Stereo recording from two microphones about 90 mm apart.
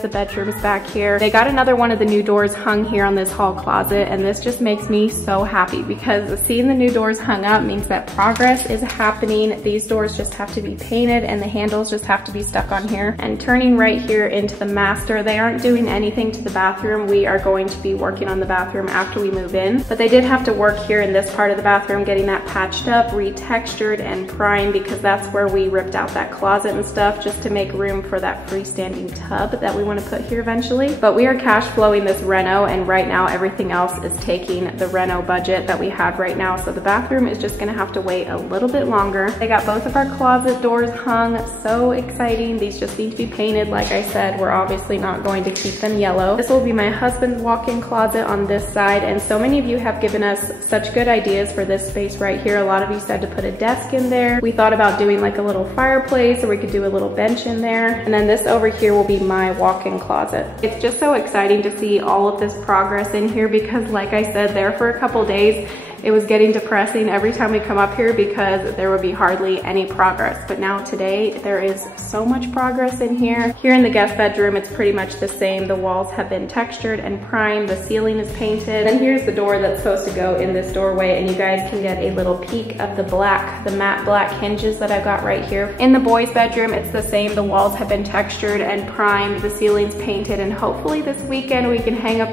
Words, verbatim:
The bedroom's back here. They got another one of the new doors hung here on this hall closet, and this just makes me so happy because seeing the new doors hung up means that progress is happening. These doors just have to be painted and the handles just have to be stuck on here. And turning right here into the master, they aren't doing anything to the bathroom. We are going to be working on the bathroom after we move in, but they did have to work here in this part of the bathroom, getting that patched up, retextured, and primed, because that's where we ripped out that closet and stuff just to make room for that freestanding tub that we want to put here eventually. But we are cash flowing this reno, and right now everything else is taking the reno budget that we have right now, so the bathroom is just gonna have to wait a little bit longer. They got both of our closet doors hung. So exciting. These just need to be painted. Like I said, we're obviously not going to keep them yellow. This will be my husband's walk-in closet on this side, and so many of you have given us such good ideas for this space right here. A lot of you said to put a desk in there. We thought about doing like a little fireplace, or we could do a little bench in there, and then this over here will be my walk-in closet. It's just so exciting to see all of this progress in here, because like I said, there for a couple days it was getting depressing every time we come up here because there would be hardly any progress. But now today there is so much progress in here. Here in the guest bedroom, it's pretty much the same. The walls have been textured and primed. The ceiling is painted. And here's the door that's supposed to go in this doorway, and you guys can get a little peek of the black, the matte black hinges that I've got right here. In the boys' bedroom, it's the same. The walls have been textured and primed. The ceiling's painted, and hopefully this weekend we can hang up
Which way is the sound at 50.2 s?
20° left (ahead or behind).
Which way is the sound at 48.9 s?
5° left (ahead or behind).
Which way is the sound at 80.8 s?
20° left (ahead or behind).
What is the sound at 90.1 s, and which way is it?
A woman's voice, 20° left (ahead or behind).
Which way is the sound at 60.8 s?
15° left (ahead or behind).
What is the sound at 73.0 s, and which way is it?
A woman's voice, 15° left (ahead or behind).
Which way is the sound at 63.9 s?
10° left (ahead or behind).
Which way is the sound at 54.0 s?
Centre (ahead or behind).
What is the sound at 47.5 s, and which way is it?
A woman's voice, 20° left (ahead or behind).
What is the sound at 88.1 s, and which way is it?
A woman's voice, 15° left (ahead or behind).